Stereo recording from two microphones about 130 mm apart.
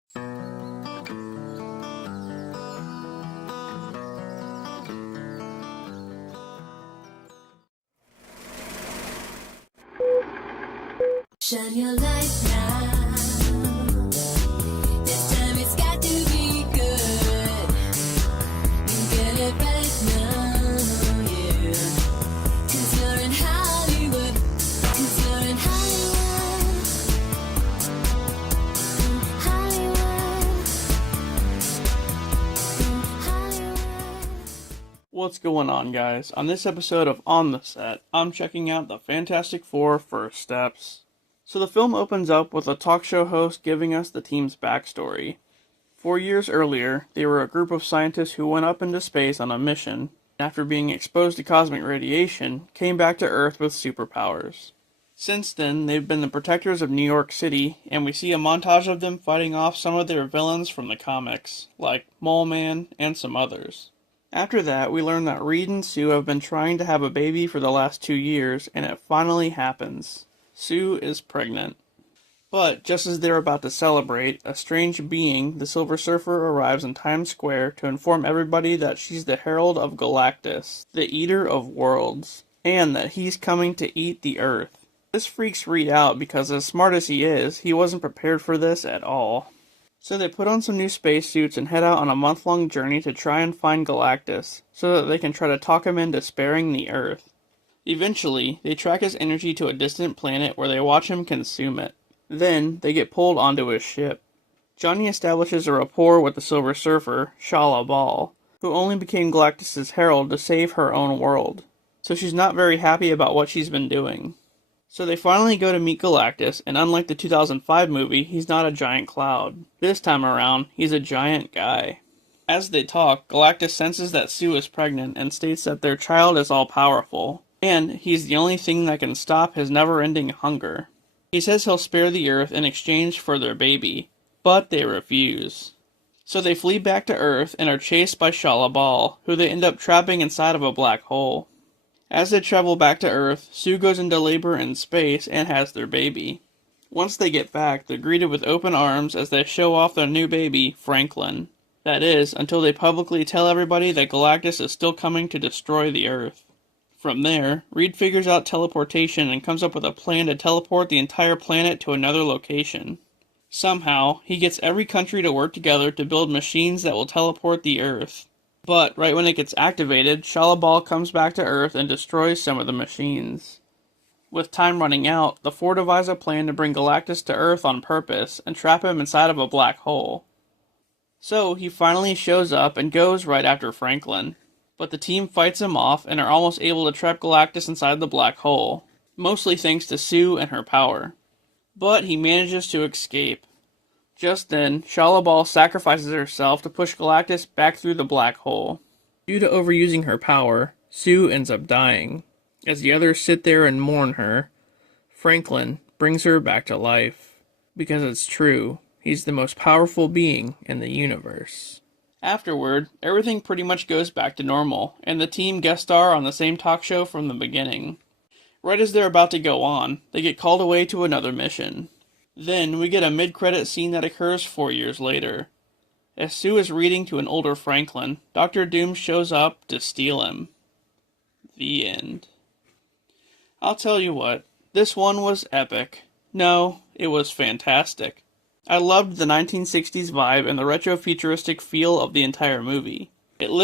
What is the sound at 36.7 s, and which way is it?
Speech, 25° left (ahead or behind).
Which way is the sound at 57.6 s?
35° left (ahead or behind).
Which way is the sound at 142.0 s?
35° left (ahead or behind).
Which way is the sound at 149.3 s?
45° left (ahead or behind).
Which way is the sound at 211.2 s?
55° left (ahead or behind).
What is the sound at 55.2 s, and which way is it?
Speech, 45° left (ahead or behind).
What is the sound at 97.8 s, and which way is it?
Speech, 40° left (ahead or behind).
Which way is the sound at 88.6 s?
20° left (ahead or behind).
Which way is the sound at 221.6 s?
25° left (ahead or behind).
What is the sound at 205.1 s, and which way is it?
Speech, 40° left (ahead or behind).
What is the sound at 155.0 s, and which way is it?
Speech, 35° left (ahead or behind).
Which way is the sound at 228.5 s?
40° left (ahead or behind).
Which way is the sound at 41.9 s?
10° left (ahead or behind).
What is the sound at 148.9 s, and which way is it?
Speech, 30° left (ahead or behind).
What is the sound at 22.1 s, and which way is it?
Music, centre (ahead or behind).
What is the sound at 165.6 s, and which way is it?
Speech, 55° left (ahead or behind).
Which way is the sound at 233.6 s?
45° left (ahead or behind).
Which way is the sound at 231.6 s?
50° left (ahead or behind).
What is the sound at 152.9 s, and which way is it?
Speech, 30° left (ahead or behind).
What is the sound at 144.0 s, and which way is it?
Speech, 50° left (ahead or behind).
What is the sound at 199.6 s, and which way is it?
Speech, 35° left (ahead or behind).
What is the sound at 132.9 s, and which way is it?
Speech, 35° left (ahead or behind).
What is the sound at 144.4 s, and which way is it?
Speech, 30° left (ahead or behind).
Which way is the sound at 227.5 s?
35° left (ahead or behind).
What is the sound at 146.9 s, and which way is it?
Speech, 25° left (ahead or behind).